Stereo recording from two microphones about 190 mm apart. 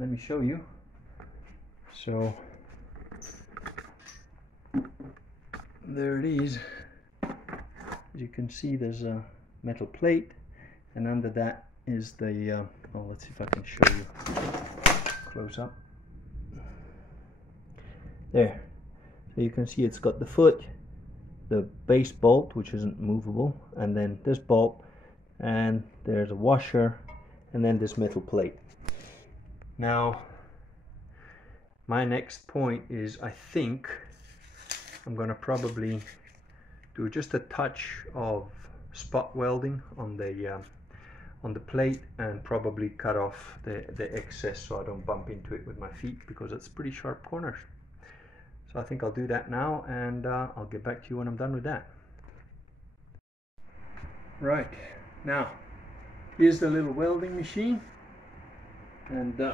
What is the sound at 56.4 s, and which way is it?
Speech, 5° left (ahead or behind).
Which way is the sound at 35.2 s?
Centre (ahead or behind).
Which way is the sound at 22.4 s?
15° left (ahead or behind).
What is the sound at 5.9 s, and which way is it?
Speech, 60° left (ahead or behind).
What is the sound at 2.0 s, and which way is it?
Speech, 35° left (ahead or behind).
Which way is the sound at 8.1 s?
40° left (ahead or behind).